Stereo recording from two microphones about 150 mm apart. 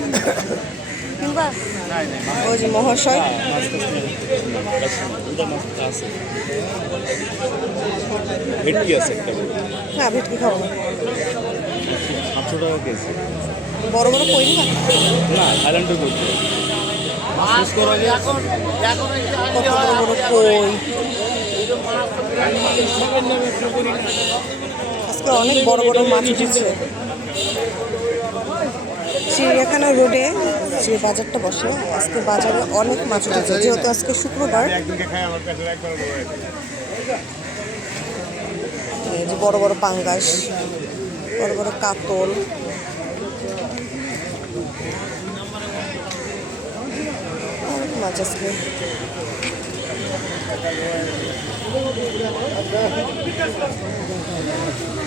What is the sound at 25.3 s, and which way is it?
Speech, 35° left (ahead or behind).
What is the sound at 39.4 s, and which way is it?
Speech, 25° left (ahead or behind).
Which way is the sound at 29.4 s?
45° left (ahead or behind).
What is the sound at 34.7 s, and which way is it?
Speech, 20° right (ahead or behind).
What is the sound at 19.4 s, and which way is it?
Speech, centre (ahead or behind).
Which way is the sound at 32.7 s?
20° left (ahead or behind).